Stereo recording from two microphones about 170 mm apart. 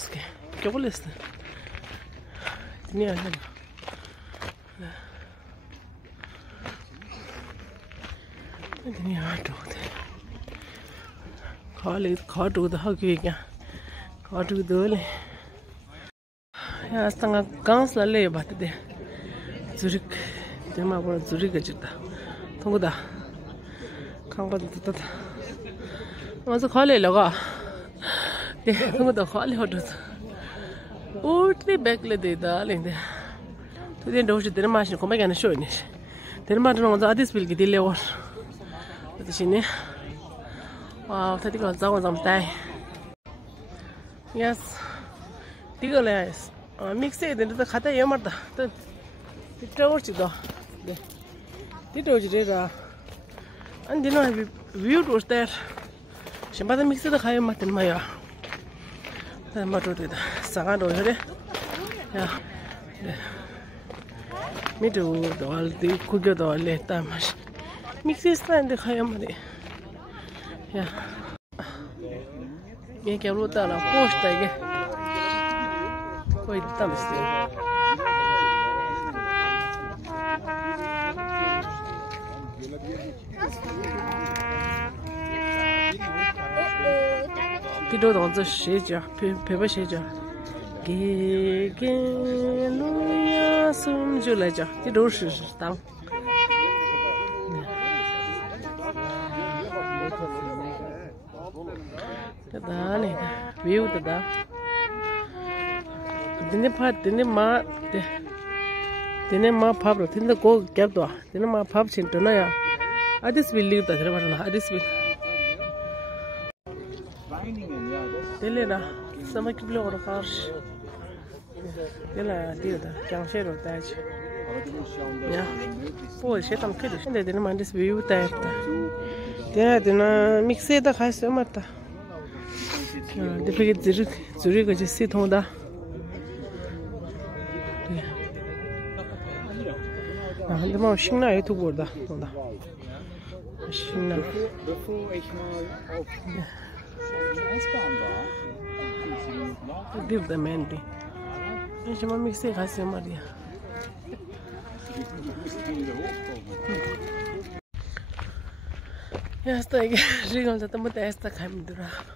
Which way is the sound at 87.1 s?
45° right (ahead or behind).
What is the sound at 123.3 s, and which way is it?
Speech, 15° left (ahead or behind).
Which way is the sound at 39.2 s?
5° right (ahead or behind).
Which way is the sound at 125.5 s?
15° left (ahead or behind).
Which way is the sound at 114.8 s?
40° left (ahead or behind).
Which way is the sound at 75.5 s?
15° right (ahead or behind).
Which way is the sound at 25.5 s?
5° right (ahead or behind).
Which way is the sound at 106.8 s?
5° right (ahead or behind).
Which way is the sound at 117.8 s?
35° left (ahead or behind).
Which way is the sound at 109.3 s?
Centre (ahead or behind).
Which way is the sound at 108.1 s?
65° left (ahead or behind).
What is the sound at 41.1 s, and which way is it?
Speech, 5° right (ahead or behind).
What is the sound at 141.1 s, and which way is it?
Speech, 5° right (ahead or behind).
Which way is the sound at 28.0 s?
10° right (ahead or behind).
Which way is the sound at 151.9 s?
15° right (ahead or behind).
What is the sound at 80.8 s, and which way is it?
Music, 15° right (ahead or behind).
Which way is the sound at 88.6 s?
15° right (ahead or behind).